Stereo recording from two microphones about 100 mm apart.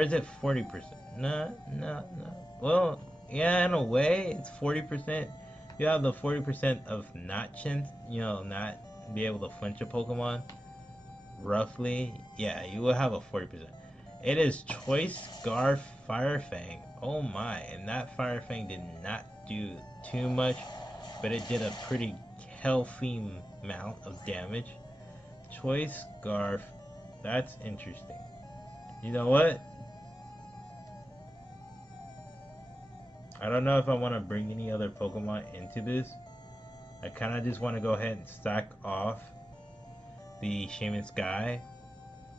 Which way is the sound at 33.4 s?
15° left (ahead or behind).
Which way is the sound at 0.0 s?
10° left (ahead or behind).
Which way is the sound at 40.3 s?
10° left (ahead or behind).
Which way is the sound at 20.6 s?
45° left (ahead or behind).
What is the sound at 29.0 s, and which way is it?
Speech, 15° left (ahead or behind).